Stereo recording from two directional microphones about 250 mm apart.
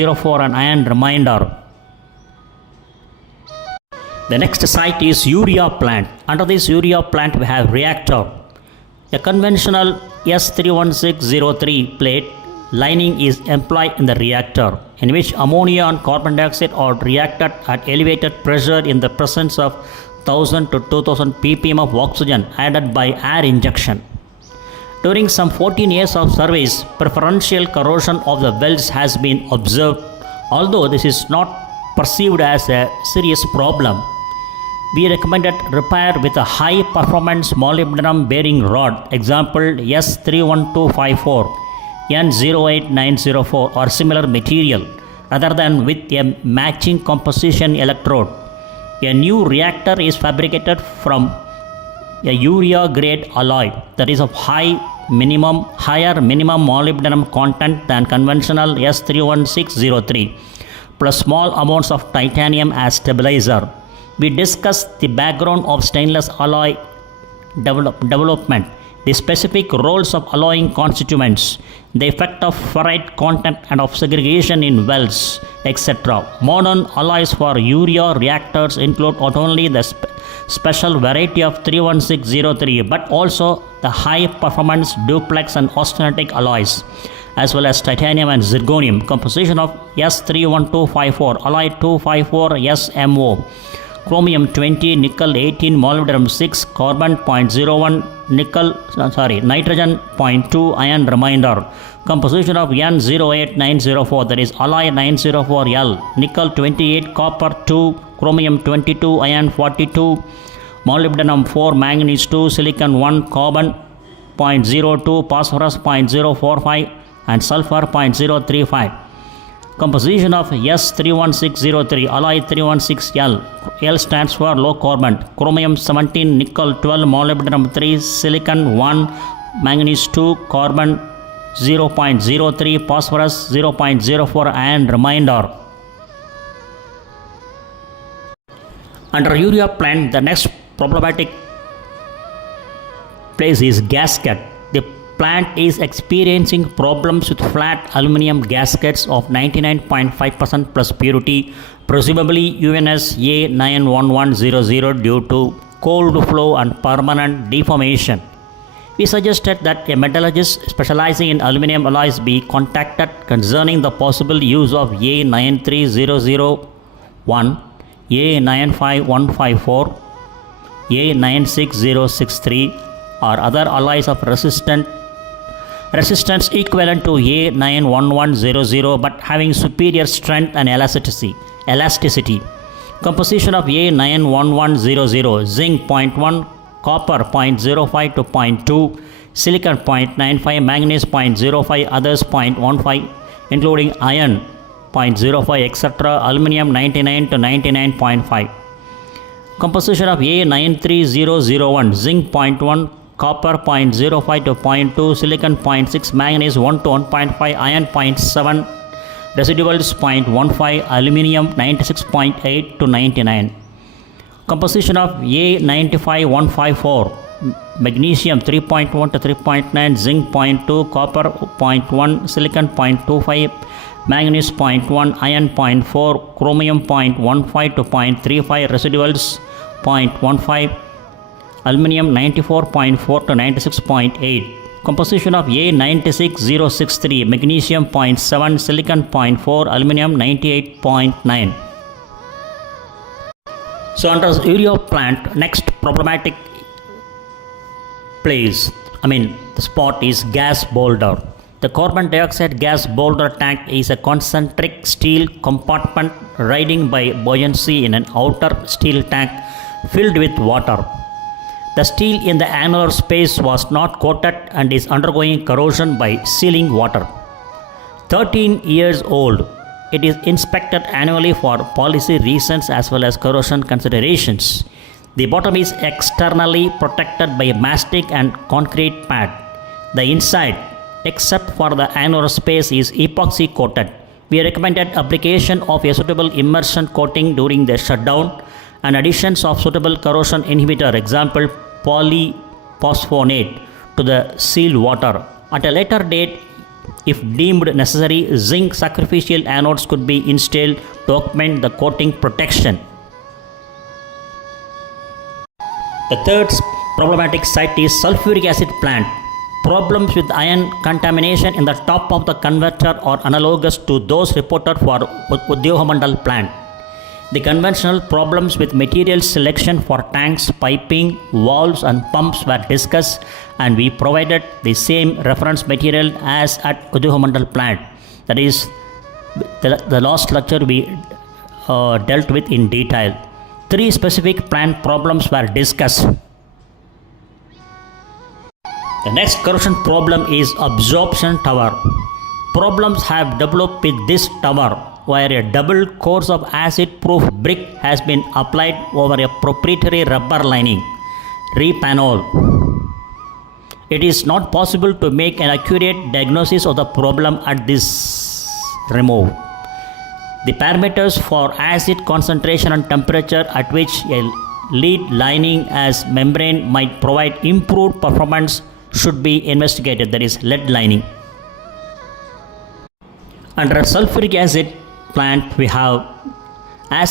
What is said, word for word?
for an iron reminder. The next site is urea plant. Under this urea plant we have reactor. A conventional S three one six zero three plate lining is employed in the reactor, in which ammonia and carbon dioxide are reacted at elevated pressure in the presence of one thousand to two thousand p p m of oxygen added by air injection. During some fourteen years of service, preferential corrosion of the welds has been observed, although this is not perceived as a serious problem. We recommended repair with a high performance molybdenum bearing rod, example S three one two five four, N zero eight nine zero four or similar material, rather than with a matching composition electrode. A new reactor is fabricated from a urea grade alloy that is of high minimum higher minimum molybdenum content than conventional S three one six zero three, plus small amounts of titanium as stabilizer. We discussed the background of stainless alloy develop, development, the specific roles of alloying constituents, the effect of ferrite content and of segregation in welds, et cetera. Modern alloys for urea reactors include not only the spe special variety of three one six zero three but also the high performance duplex and austenitic alloys, as well as titanium and zirconium. Composition of S three one two five four, alloy two five four S M O, chromium twenty, nickel eighteen, molybdenum six, carbon zero point zero one, nickel sorry nitrogen zero point two, iron remainder. Composition of N zero eight nine zero four, that is alloy nine zero four L, nickel twenty-eight, copper two, chromium twenty-two, iron forty-two, molybdenum four, manganese two, silicon one, carbon zero point zero two, phosphorus zero point zero four five and sulfur zero point zero three five. Composition of S three one six zero three, alloy three one six L, L stands for low carbon, chromium seventeen, nickel twelve, molybdenum three, silicon one, manganese two, carbon zero point zero three, phosphorus zero point zero four, iron remainder. Under urea plant, the next problematic place is gasket. The plant is experiencing problems with flat aluminum gaskets of ninety-nine point five percent plus purity, presumably U N S A nine one one zero zero, due to cold flow and permanent deformation. We suggested that a metallurgist specializing in aluminum alloys be contacted concerning the possible use of A nine three zero zero one, A nine five one five four, A nine six zero six three or other alloys of resistant resistance equivalent to A nine one one zero zero but having superior strength and elasticity. elasticity. Composition of A nine one one zero zero, zinc zero point one, copper zero point zero five to zero point two, silicon zero point nine five, manganese zero point zero five, others zero point one five, including iron zero point zero five, et cetera, aluminum ninety-nine to ninety-nine point five. Composition of A nine three zero zero one, zinc zero point one, copper zero point zero five to zero point two, silicon zero point six, manganese one to one point five, iron zero point seven, residuals zero point one five, aluminium ninety-six point eight to ninety-nine. Composition of A nine five one five four, magnesium three point one to three point nine, zinc zero point two, copper zero point one, silicon zero point two five, manganese zero point one, iron zero point four, chromium zero point one five to zero point three five, residuals zero point one five, aluminium ninety-four point four to ninety-six point eight. Composition of A nine six zero six three, magnesium zero point seven, silicon zero point four, aluminium ninety-eight point nine. So under urea plant, next problematic place, I mean the spot is gas boulder. The carbon dioxide gas boulder tank is a concentric steel compartment riding by buoyancy in an outer steel tank filled with water. The steel in the annular space was not coated and is undergoing corrosion by sealing water. thirteen years old, it is inspected annually for policy reasons as well as corrosion considerations. The bottom is externally protected by a mastic and concrete pad. The inside, except for the annular space, is epoxy coated. We recommended application of a suitable immersion coating during the shutdown and additions of suitable corrosion inhibitor, example polyphosphonate, to the sealed water. At a later date, if deemed necessary, zinc sacrificial anodes could be installed to augment the coating protection. The third problematic site is sulfuric acid plant. Problems with iron contamination in the top of the converter are analogous to those reported for Udyoghamandal plant. The conventional problems with material selection for tanks, piping, valves and pumps were discussed, and we provided the same reference material as at Udyoghamandal plant. That is, the, the last lecture we uh, dealt with in detail. Three specific plant problems were discussed. The next corrosion problem is absorption tower. Problems have developed with this tower, where a double course of acid-proof brick has been applied over a proprietary rubber lining, Repanol. It is not possible to make an accurate diagnosis of the problem at this remove. The parameters for acid concentration and temperature at which a lead lining as membrane might provide improved performance should be investigated, that is lead lining. Under sulfuric acid plant, we have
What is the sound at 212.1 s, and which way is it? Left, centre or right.
Speech, right.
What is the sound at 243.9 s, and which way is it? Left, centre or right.
Speech, right.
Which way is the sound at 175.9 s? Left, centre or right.
Right.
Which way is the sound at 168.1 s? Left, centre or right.
Right.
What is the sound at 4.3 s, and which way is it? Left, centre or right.
Speech, right.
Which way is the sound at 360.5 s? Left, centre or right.
Right.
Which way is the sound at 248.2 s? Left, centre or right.
Right.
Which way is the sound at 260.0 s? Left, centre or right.
Right.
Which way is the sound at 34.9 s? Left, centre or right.
Right.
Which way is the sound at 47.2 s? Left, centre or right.
Right.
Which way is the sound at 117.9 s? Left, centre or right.
Right.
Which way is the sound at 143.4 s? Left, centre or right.
Right.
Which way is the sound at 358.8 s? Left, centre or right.
Right.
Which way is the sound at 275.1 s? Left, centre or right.
Right.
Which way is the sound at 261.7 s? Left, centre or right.
Right.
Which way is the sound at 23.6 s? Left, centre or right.
Right.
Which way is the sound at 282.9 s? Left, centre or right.
Right.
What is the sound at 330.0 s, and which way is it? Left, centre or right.
Speech, right.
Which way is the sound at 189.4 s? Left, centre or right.
Right.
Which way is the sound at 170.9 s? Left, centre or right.
Right.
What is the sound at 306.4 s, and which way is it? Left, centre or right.
Speech, right.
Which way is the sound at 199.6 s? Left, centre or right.
Right.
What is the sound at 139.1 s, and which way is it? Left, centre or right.
Speech, right.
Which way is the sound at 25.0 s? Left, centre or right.
Right.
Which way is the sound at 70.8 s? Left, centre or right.
Right.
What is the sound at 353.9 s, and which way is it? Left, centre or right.
A man's voice, right.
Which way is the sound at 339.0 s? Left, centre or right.
Right.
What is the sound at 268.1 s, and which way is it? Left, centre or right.
Speech, right.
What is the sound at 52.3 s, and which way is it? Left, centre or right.
A man's voice, right.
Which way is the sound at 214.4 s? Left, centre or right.
Right.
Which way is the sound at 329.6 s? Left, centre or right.
Right.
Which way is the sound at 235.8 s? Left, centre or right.
Right.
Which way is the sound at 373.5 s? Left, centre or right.
Right.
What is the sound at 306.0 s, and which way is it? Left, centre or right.
Speech, right.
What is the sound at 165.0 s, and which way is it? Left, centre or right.
Speech, right.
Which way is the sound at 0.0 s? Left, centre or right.
Right.